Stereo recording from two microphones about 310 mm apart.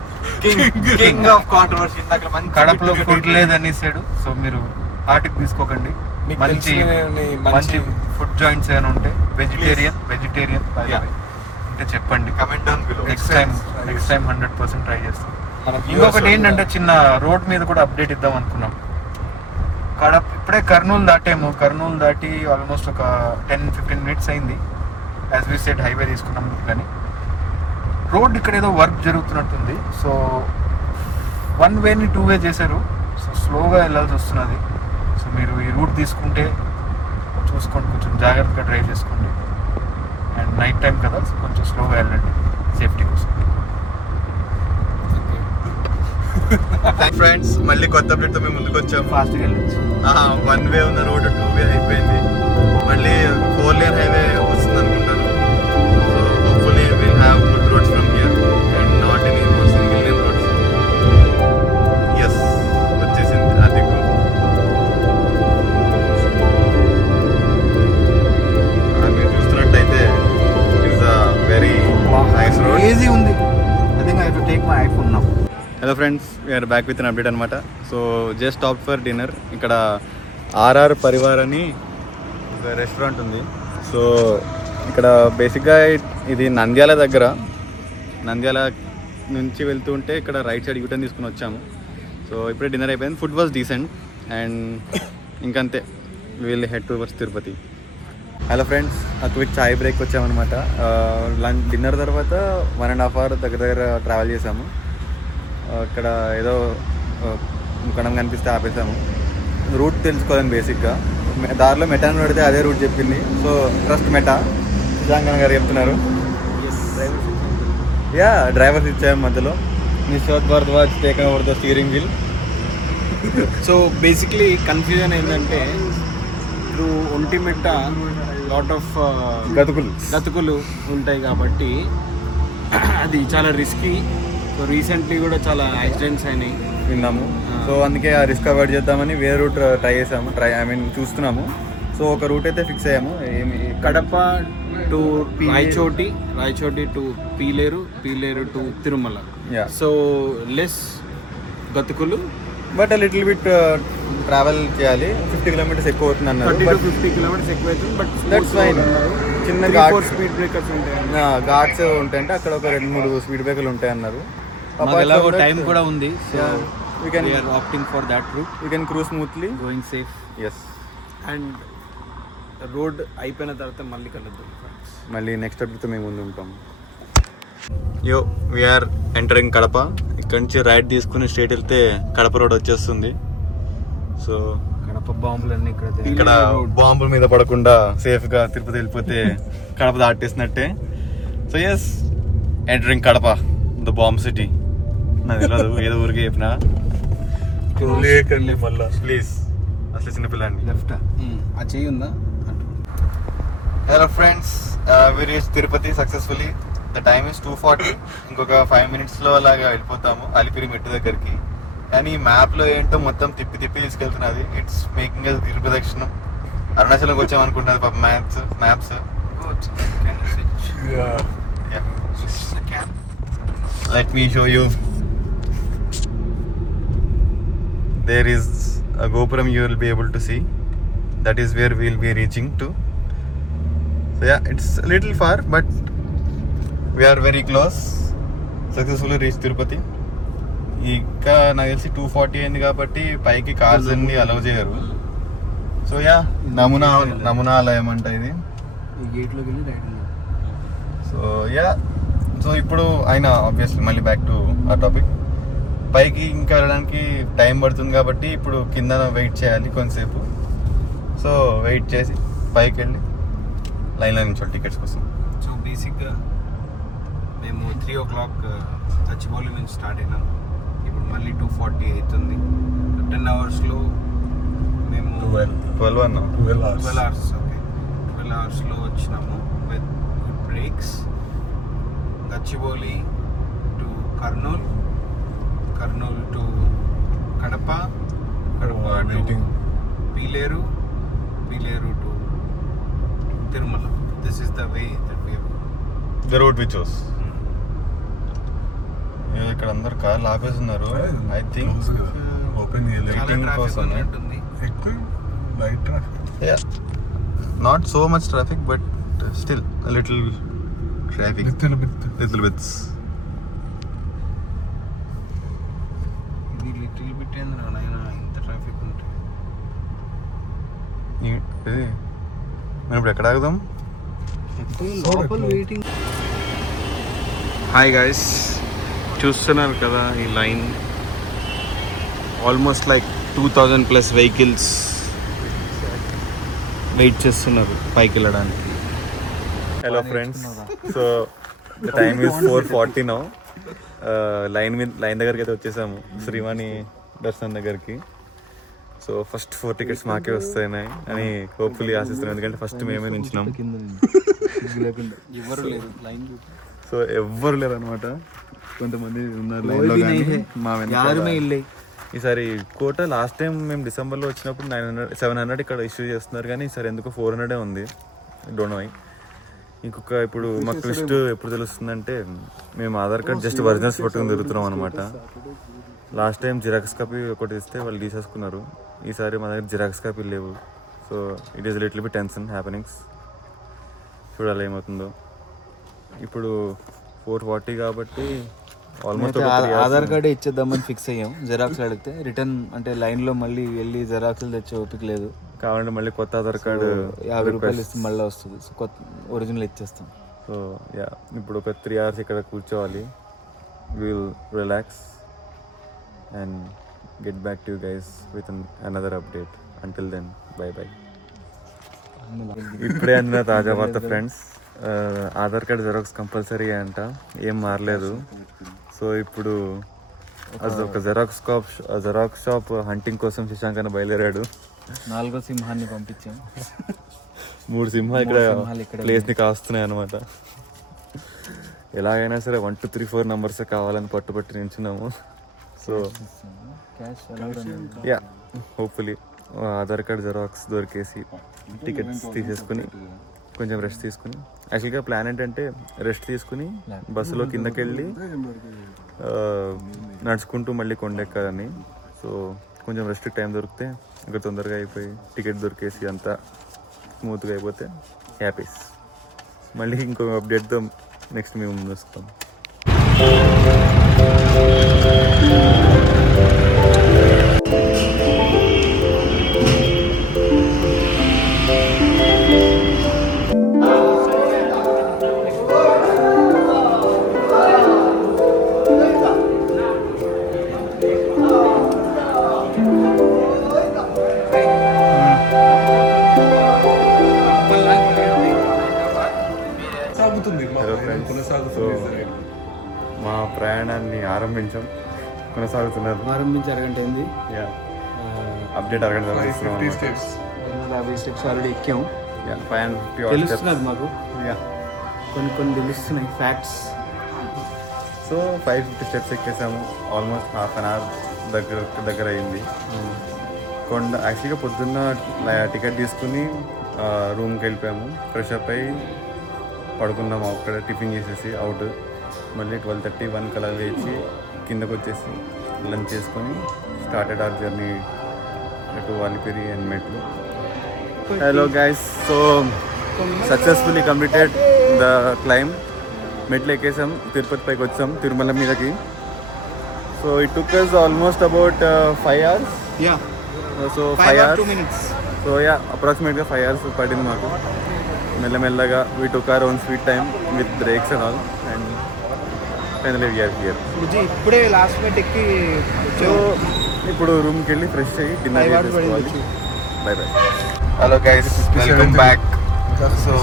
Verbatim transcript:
King of controversy. కడపలో food లేదనేసాడు. So మీరు ఆటికి తీసుకోకండి. మంచి మంచి ఫుడ్ జాయింట్స్ ఏమైనా ఉంటే వెజిటేరియన్ వెజిటేరియన్ అంటే చెప్పండి, comment down below. Next time next time hundred percent try చేస్తాం. ఇంకొకటి ఏంటంటే చిన్న రోడ్ మీద కూడా అప్డేట్ ఇద్దాం అనుకున్నాం. కడప ఇప్పుడే కర్నూలు దాటాము. కర్నూలు దాటి ఆల్మోస్ట్ ఒక టెన్ ఫిఫ్టీన్ మినిట్స్ అయింది. యాజ్ వి సెడ్ హైవే తీసుకున్నాం. కానీ రోడ్ ఇక్కడ ఏదో work జరుగుతున్నట్టుంది. So one వేని two way చేశారు. సో స్లోగా వెళ్ళాల్సి వస్తున్నది. సో మీరు ఈ రూట్ తీసుకుంటే చూసుకోండి, కొంచెం జాగ్రత్తగా డ్రైవ్ చేసుకోండి. అండ్ నైట్ టైం కదా, కొంచెం స్లోగా వెళ్ళండి సేఫ్టీ కోసం. ఫ్రెండ్స్ మళ్ళీ కొత్త అప్డేట్తో మేము ముందుకు వచ్చాము. ఫాస్ట్గా వెళ్ళచ్చు. వన్ వే ఉన్న రోడ్ టూ వే అయిపోయింది. మళ్ళీ ఫోర్ లేన్ హైవే వస్తుంది అనుకుంటాను. So hopefully will have good roads from here and not any more single lane roads. Yes వచ్చేసింది అది. మీరు చూస్తున్నట్టయితే it's a very nice road. Easy ఉంది. I think I have to take my iPhone now. Hello friends, we are back with an update అనమాట. So just stop for dinner. ఇక్కడ RR Parivar అని restaurant ఉంది. So ఇక్కడ బేసిక్గా ఇది నంద్యాల దగ్గర. నంద్యాల నుంచి వెళ్తూ ఉంటే ఇక్కడ రైట్ సైడ్ యూటర్న్ తీసుకుని వచ్చాము. సో ఇప్పుడే డిన్నర్ అయిపోయింది. ఫుడ్ వాజ్ డీసెంట్ అండ్ ఇంకంతే wheel head towards Tirupati. Hello friends, ఆ క్విక్ చాయ్ బ్రేక్ వచ్చామన్నమాట. లంచ్ డిన్నర్ తర్వాత వన్ అండ్ హాఫ్ అవర్ దగ్గర దగ్గర ట్రావెల్ చేసాము. అక్కడ ఏదో దుకాణం కనిపిస్తే ఆపేసాము. రూట్ తెలుసుకోవాలని బేసిక్గా. దారిలో మెటాను పెడితే అదే రూట్ చెప్పింది. So trust meta. సుజాంకన్ గారు చెప్తున్నారు. యా డ్రైవర్స్ ఇచ్చాము మధ్యలో. నిశ్వాత్ Bharadwaj taken over the steering wheel. So basically confusion ఏంటంటే ఇప్పుడు ఒంటిమిట్ట లాట్ ఆఫ్ గతుకులు గతుకులు ఉంటాయి కాబట్టి అది చాలా రిస్కీ. సో రీసెంట్లీ కూడా చాలా యాక్సిడెంట్స్ అయినాయి విన్నాము. సో అందుకే ఆ రిస్క్ అవాయిడ్ చేద్దామని వేరే రూట్ ట్రై చేసాము. ట్రై ఐ మీన్ చూస్తున్నాము. సో ఒక రూట్ అయితే ఫిక్స్ అయ్యాము. ఏమి Kadapa to Rayachoti, Rayachoti to Pileru, Pileru to Tirumala. So less గతుకులు but little bit travel చేయాలి. ఫిఫ్టీ కిలోమీటర్స్ ఎక్కువ అవుతుంది అన్నారు. ఫిఫ్టీ కిలోమీటర్స్ ఎక్కువ అవుతుంది బట్ దట్స్ ఫైన్. చిన్న ఘాట్ స్పీడ్ బ్రేకర్స్ ఉంటాయి, ఘాట్స్ ఉంటాయంటే అక్కడ ఒక రెండు మూడు స్పీడ్ బ్రేకర్లు ఉంటాయి అన్నారు. ఎలాగో టైం కూడా ఉంది. So we can we are opting for that route. We can cruise smoothly, going safe. Yes. And road అయిపోయిన తర్వాత మళ్ళీ కలుద్దాం ఫ్రెండ్స్. మళ్ళీ నెక్స్ట్ అప్డేట్ తో మేము ముందు ఉంటాం. యో we are entering కడప. ఇక్కడ నుంచి రైట్ తీసుకుని స్ట్రైట్ వెళ్తే కడప రోడ్ వచ్చేస్తుంది. సో కడప బాంబులన్నీ ఇక్కడ ఇక్కడ బాంబుల మీద పడకుండా సేఫ్ గా తిరుపతి వెళ్ళిపోతే Kadapa దాటేసినట్టే. So yes entering Kadapa, the bomb city. నాకు తెలియదు ఏదో ఊరికి చెప్పినా మళ్ళా ప్లీజ్. అసలు చిన్నపిల్లండి లెఫ్ట్ ఆ చెయ్యి ఉందా. Hello friends, we reach Tirupati successfully. The time is two forty. ఇంకొక ఫైవ్ మినిట్స్లో అలాగా వెళ్ళిపోతాము అలిపిరి మెట్టు దగ్గరికి. కానీ మ్యాప్లో ఏంటో మొత్తం తిప్పి తిప్పి తీసుకెళ్తున్నది. ఇట్స్ మేకింగ్ అస్ గిరి ప్రదక్షిణం. అరుణాచలంకి వచ్చాం అనుకుంటున్నది పాప maps maps let me show you. There is a gopuram you will be able to see. That is where we will be reaching to. So yeah, it's a little far but we are very close. Successfully reached Tirupati. ఇంకా నాకు తెలిసి two forty అయింది కాబట్టి పైకి cars అన్ని allow చేయరు. So yeah నమూనా నమూనా ఆలయం అంట ఇది. గేట్లోకి వెళ్ళి రైట్. సో యా సో ఇప్పుడు ఆయన ఆబ్వియస్లీ మళ్ళీ బ్యాక్ టు ఆ టాపిక్. పైకి ఇంకా వెళ్ళడానికి టైం పడుతుంది కాబట్టి ఇప్పుడు కింద వెయిట్ చేయాలి కొంతసేపు. సో వెయిట్ చేసి పైకి వెళ్ళి లైన్లో నించోండి టికెట్స్ కోసం. సో బేసిక్గా మేము త్రీ ఓ క్లాక్ చచ్చిబౌలి నుంచి స్టార్ట్ అయినాం. ఇప్పుడు మళ్ళీ టూ ఫార్టీ అవుతుంది. టెన్ అవర్స్లో మేము ట్వెల్వ్ అన్నాం twelve hours twelve hours okay twelve అవర్స్లో వచ్చినాము with good breaks. Gachibowli to Kurnool, Kurnool to Kadapa, Kadapa to Pileru, Pileru to Tirumala. This is the way that we have the road we chose. ఇక్కడ అందరు కార్లు ఆపేస్తున్నారు. ఐ థింక్ ఓపెన్ కోసం not so much traffic but still little traffic, little bits. ఇది little bit ఏంద్రా నాయనా, ఇంత traffic ఉంటే. మనం ఇప్పుడు ఎక్కడ ఆగుదాం? లోపల వెయిటింగ్. హాయ్ గైస్, చూస్తున్నారు కదా ఈ line, almost like two thousand plus vehicles wait చేస్తున్నారు పైకి వెళ్ళడానికి. Hello friends, so the time is four forty now. Line మీద లైన్ దగ్గరికి అయితే వచ్చేసాము, శ్రీవాణి దర్శనం దగ్గరికి. సో ఫస్ట్ ఫోర్ టికెట్స్ మాకే వస్తాయి అని హోప్ఫుల్లీ ఆశిస్తున్నాం, ఎందుకంటే ఫస్ట్ మేమే నించున్నాం. సో ఎవ్వరు లేరు అనమాట, కొంతమంది ఉన్నారు లైన్లో. కానీ మా వెనకాల ఈసారి కోట లాస్ట్ టైం మేము డిసెంబర్లో వచ్చినప్పుడు నైన్ హండ్రెడ్ సెవెన్ హండ్రెడ్ ఇక్కడ ఇష్యూ చేస్తున్నారు, కానీ ఈసారి ఎందుకు ఫోర్ హండ్రెడే ఉంది. Don't know. ఇంకొక ఇప్పుడు మాకు ట్విస్ట్ ఎప్పుడు తెలుస్తుందంటే, మేము ఆధార్ కార్డ్ జస్ట్ ఒరిజినల్స్ పట్టుకుని తిరుగుతున్నాం అనమాట. లాస్ట్ టైం జిరాక్స్ కాపీ ఒకటి ఇస్తే వాళ్ళు తీసేసుకున్నారు, ఈసారి మా దగ్గర జిరాక్స్ కాపీలు లేవు. So it is little bit tension happenings. చూడాలి ఏమవుతుందో. ఇప్పుడు ఫోర్ ఫార్టీ కాబట్టి ఆల్మోస్ట్ ఆధార్ కార్డే ఇచ్చేద్దామని ఫిక్స్ అయ్యాం. జెరాక్స్ అడిగితే రిటర్న్ అంటే లైన్లో మళ్ళీ వెళ్ళి జెరాక్స్లు తెచ్చే ఓపిక లేదు, కావాలంటే మళ్ళీ కొత్త ఆధార్ కార్డు యాభై రూపాయలు ఇస్తే మళ్ళీ వస్తుంది. సో కొత్త ఒరిజినల్ ఇచ్చేస్తాం. సో యా, ఇప్పుడు ఒక త్రీ అవర్స్ ఇక్కడ కూర్చోవాలి. Will relax and get back to you guys with another update. Until then by by. ఇప్పుడే అందిన తాజా వార్త friends, Aadhaar card xerox compulsory అంట, ఏం మారలేదు. సో ఇప్పుడు ఒక xerox shop xerox shop hunting కోసం శశాంక్ అని బయలుదేరాడు. నాలుగో సింహాన్ని పంపించాం. మూడు సింహాలు ఇక్కడ ప్లేస్ని కాస్తున్నాయి అనమాట. ఎలాగైనా సరే one two three four numbers కావాలని పట్టుబట్టి నించున్నాము. So yeah, hopefully Aadhaar card xerox దొరికేసి tickets తీసేసుకుని కొంచెం రెస్ట్ తీసుకుని, యాక్చువల్గా ప్లాన్ ఏంటంటే రెస్ట్ తీసుకుని బస్సులో కిందకి వెళ్ళి నడుచుకుంటూ మళ్ళీ కొండెక్కాలని. సో కొంచెం రెస్ట్ టైం దొరికితే ఇంకా తొందరగా అయిపోయి టికెట్ దొరికేసి అంతా స్మూత్గా అయిపోతే హ్యాపీస్. మళ్ళీ ఇంకో అప్డేట్తో నెక్స్ట్ మేము ముందు వస్తాం. మా ప్రయాణాన్ని ఆరంభించాం, కొనసాగుతున్నారు. ఆరంభించి అరగంట అయింది. అప్డేట్ అరగంట యాభై స్టెప్స్ ఆల్రెడీ ఎక్కాం. తెలుస్తున్నది మాకు, కొన్ని కొన్ని తెలుస్తున్నాయి facts. So five fifty steps ఎక్కేసాము. Almost half an hour దగ్గర దగ్గర అయింది. కొండ యాక్చువల్గా పొద్దున్న టికెట్ తీసుకుని రూమ్కి వెళ్ళిపోయాము, ఫ్రెష్ అప్ అయ్యి పడుకున్నాము. అక్కడ టిఫిన్ చేసేసి అవుట్, మళ్ళీ ట్వెల్వ్ థర్టీ వన్ కలా లేచి కిందకు వచ్చేసి లంచ్ చేసుకొని started our journey to Alipiri and మెట్లు. Hello guys, so successfully completed the claim. మెట్లు ఎక్కేసాం, తిరుపతి పైకి వచ్చాం, తిరుమల మీదకి. So it took us almost about five hours. Yeah, so five hours two minutes. So yeah, అప్రాక్సిమేట్గా ఫైవ్ అవర్స్ పడింది మాకు. మెల్లమెల్లగా we took our own sweet time with breaks and all, and finally we are here. ఇప్పుడే last minute ఎక్కి so ఇప్పుడు రూమ్కి వెళ్ళి fresh అయ్యి డిన్నర్ చేసుకోవాలి. By by. Hello guys, welcome back. So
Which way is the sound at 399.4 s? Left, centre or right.
Centre.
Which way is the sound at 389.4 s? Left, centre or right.
Centre.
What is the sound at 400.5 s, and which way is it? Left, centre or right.
Speech, centre.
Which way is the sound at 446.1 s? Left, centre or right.
Centre.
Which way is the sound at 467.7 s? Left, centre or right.
Right.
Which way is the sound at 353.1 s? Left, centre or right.
Right.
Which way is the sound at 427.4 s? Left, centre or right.
Centre.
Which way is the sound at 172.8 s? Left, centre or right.
Centre.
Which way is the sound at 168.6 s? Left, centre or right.
Centre.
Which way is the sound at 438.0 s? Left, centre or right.
Centre.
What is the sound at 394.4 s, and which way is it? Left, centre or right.
Speech, centre.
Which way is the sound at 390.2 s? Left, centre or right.
Centre.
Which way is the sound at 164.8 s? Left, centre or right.
Centre.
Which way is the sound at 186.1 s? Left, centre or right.
Centre.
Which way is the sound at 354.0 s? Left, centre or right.
Centre.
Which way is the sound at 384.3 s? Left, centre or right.
Centre.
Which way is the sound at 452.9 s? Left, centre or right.
Centre.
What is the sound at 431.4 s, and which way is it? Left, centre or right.
Speech, centre.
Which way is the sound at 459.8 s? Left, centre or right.
Centre.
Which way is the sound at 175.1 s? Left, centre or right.
Centre.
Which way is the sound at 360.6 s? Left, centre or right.
Centre.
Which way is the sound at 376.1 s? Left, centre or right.
Centre.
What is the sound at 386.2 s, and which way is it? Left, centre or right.
Speech, centre.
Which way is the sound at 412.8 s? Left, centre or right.
Centre.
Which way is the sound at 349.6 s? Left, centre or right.
Centre.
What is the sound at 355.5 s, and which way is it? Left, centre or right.
Speech, centre.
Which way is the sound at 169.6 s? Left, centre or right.
Centre.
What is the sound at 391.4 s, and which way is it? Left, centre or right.
A man's voice, centre.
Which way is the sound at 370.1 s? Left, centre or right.
Centre.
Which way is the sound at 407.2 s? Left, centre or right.
Centre.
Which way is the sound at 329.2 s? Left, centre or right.
Centre.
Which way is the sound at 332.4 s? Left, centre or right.
Centre.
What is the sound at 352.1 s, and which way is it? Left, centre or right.
Speech, centre.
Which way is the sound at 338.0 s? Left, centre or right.
Centre.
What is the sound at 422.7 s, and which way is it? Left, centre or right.
Speech, centre.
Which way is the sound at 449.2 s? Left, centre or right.
Centre.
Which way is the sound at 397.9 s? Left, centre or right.
Centre.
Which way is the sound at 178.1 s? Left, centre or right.
Centre.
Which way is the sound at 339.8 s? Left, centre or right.
Centre.